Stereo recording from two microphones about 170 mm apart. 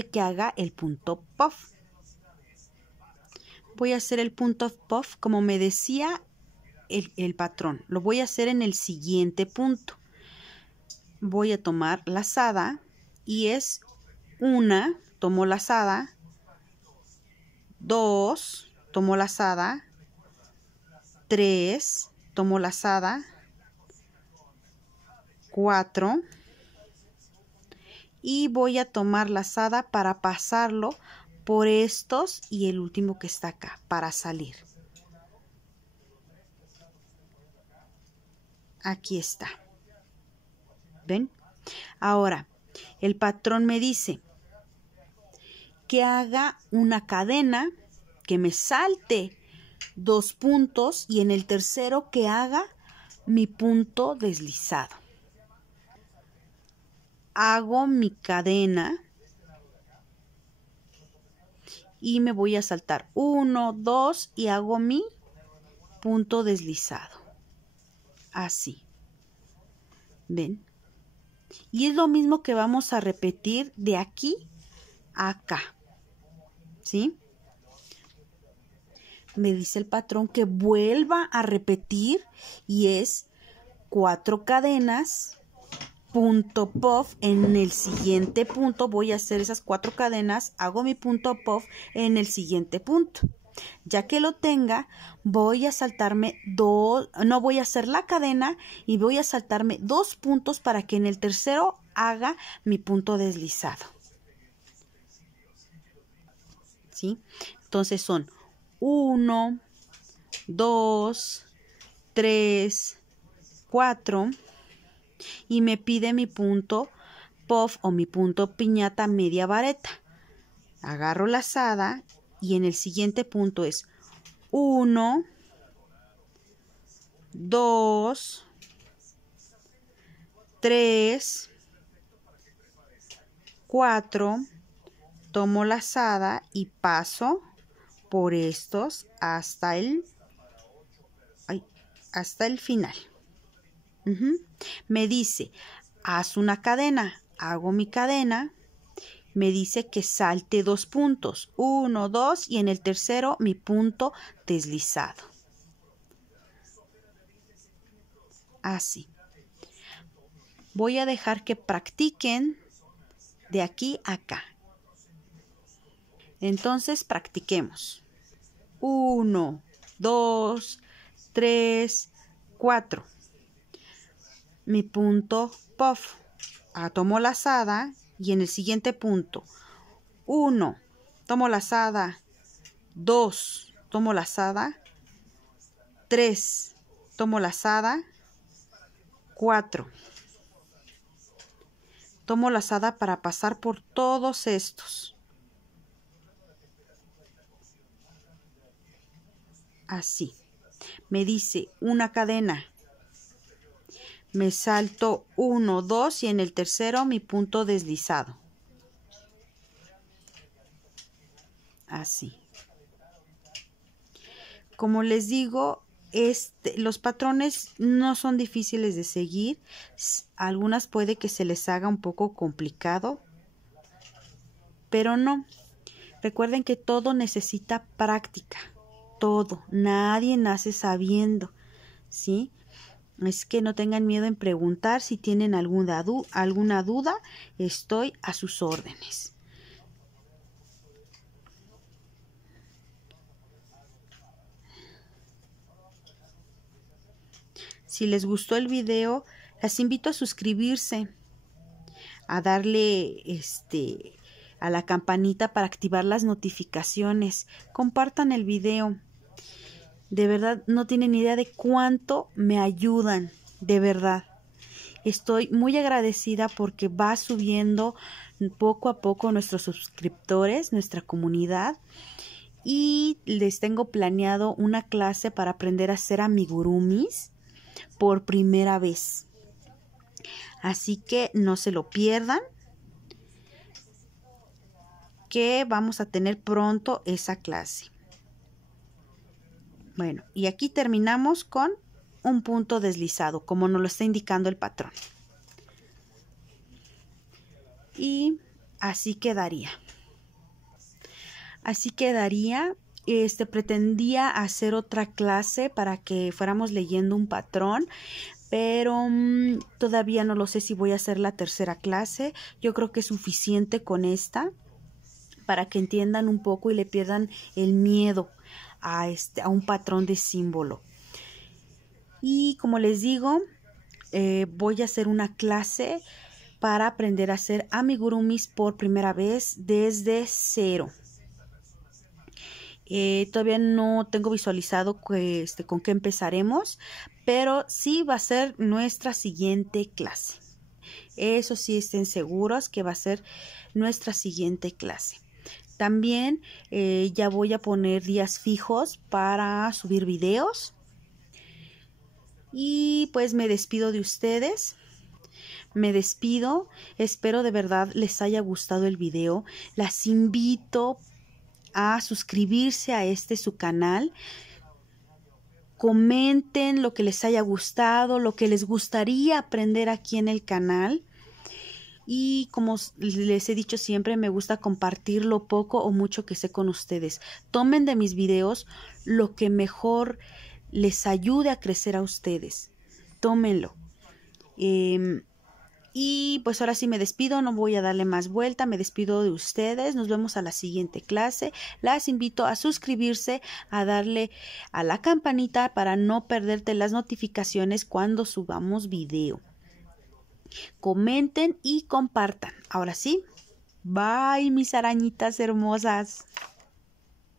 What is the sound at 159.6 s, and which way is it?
Whispering, 5° right (ahead or behind).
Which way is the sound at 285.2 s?
Centre (ahead or behind).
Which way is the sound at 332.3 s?
5° right (ahead or behind).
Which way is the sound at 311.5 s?
5° right (ahead or behind).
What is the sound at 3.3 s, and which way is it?
Speech, centre (ahead or behind).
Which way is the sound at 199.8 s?
5° right (ahead or behind).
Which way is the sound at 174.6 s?
5° right (ahead or behind).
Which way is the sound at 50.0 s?
25° right (ahead or behind).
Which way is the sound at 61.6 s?
5° right (ahead or behind).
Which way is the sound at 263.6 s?
5° right (ahead or behind).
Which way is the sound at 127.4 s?
Centre (ahead or behind).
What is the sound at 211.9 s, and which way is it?
Speech, 10° right (ahead or behind).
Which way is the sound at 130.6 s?
Centre (ahead or behind).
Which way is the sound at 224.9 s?
10° right (ahead or behind).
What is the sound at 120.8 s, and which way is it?
A woman's voice, centre (ahead or behind).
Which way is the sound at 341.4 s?
20° right (ahead or behind).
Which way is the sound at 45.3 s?
20° right (ahead or behind).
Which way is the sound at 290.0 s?
Centre (ahead or behind).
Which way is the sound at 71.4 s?
5° right (ahead or behind).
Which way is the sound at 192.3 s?
5° right (ahead or behind).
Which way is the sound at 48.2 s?
5° right (ahead or behind).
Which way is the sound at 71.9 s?
10° right (ahead or behind).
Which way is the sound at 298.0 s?
10° right (ahead or behind).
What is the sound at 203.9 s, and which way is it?
Speech, 5° right (ahead or behind).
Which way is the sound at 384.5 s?
10° left (ahead or behind).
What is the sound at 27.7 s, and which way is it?
A woman's voice, centre (ahead or behind).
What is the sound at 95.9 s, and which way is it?
Speech, 15° right (ahead or behind).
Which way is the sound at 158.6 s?
Centre (ahead or behind).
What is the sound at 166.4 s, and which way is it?
Speech, 10° right (ahead or behind).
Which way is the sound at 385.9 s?
Centre (ahead or behind).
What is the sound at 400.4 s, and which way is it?
Speech, centre (ahead or behind).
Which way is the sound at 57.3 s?
5° right (ahead or behind).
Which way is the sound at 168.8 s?
Centre (ahead or behind).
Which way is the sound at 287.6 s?
Centre (ahead or behind).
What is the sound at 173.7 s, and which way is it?
Whispering, 5° right (ahead or behind).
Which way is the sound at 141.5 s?
Centre (ahead or behind).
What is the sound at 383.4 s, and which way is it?
Speech, 5° right (ahead or behind).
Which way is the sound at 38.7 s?
Centre (ahead or behind).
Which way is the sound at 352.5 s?
5° right (ahead or behind).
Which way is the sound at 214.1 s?
Centre (ahead or behind).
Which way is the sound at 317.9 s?
5° right (ahead or behind).